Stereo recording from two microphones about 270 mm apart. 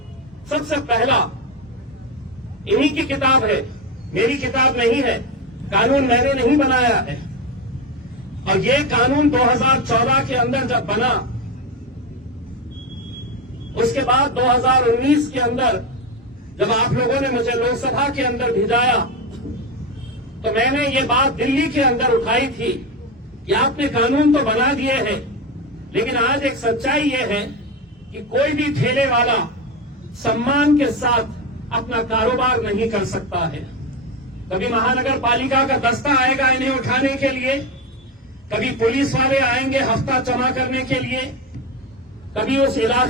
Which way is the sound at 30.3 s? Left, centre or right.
Right.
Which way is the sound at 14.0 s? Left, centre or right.
Right.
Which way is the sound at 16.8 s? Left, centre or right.
Right.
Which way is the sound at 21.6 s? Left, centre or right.
Right.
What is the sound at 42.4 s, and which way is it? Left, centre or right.
A man's voice, right.